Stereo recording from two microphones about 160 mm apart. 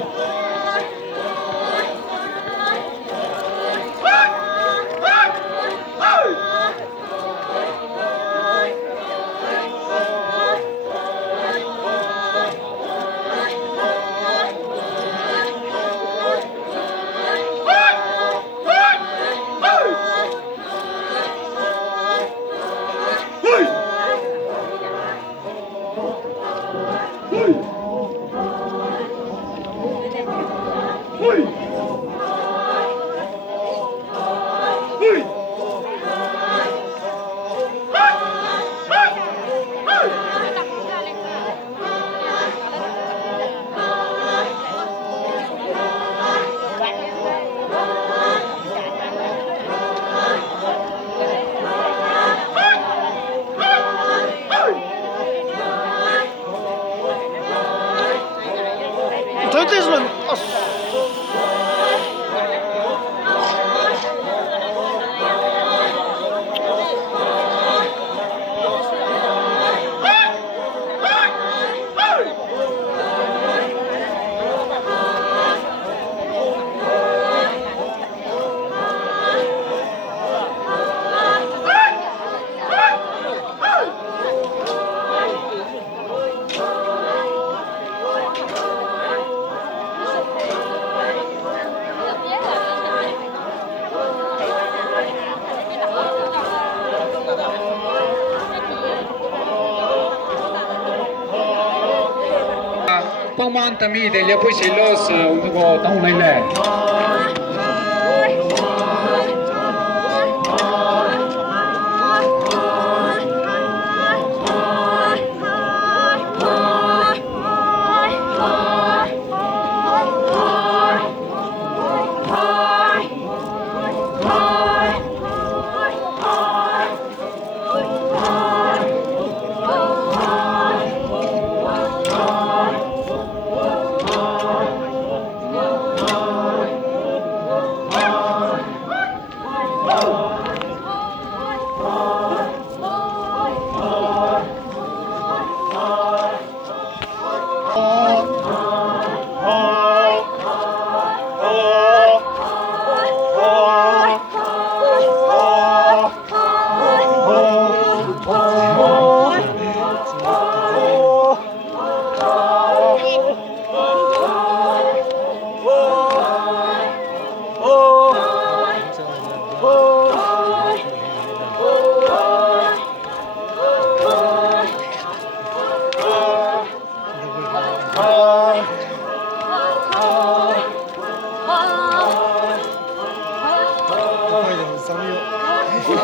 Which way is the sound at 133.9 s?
Centre (ahead or behind).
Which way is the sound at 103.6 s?
70° right (ahead or behind).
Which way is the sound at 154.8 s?
20° right (ahead or behind).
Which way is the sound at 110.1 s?
5° right (ahead or behind).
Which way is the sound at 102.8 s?
35° right (ahead or behind).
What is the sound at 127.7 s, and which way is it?
Choir, 5° right (ahead or behind).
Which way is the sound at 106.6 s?
Centre (ahead or behind).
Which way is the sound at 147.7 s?
25° right (ahead or behind).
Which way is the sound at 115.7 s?
5° right (ahead or behind).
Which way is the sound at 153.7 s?
10° right (ahead or behind).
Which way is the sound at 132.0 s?
Centre (ahead or behind).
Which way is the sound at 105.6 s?
30° right (ahead or behind).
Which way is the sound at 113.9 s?
5° right (ahead or behind).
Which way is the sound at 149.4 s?
10° right (ahead or behind).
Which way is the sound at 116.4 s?
Centre (ahead or behind).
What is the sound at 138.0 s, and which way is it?
Choir, centre (ahead or behind).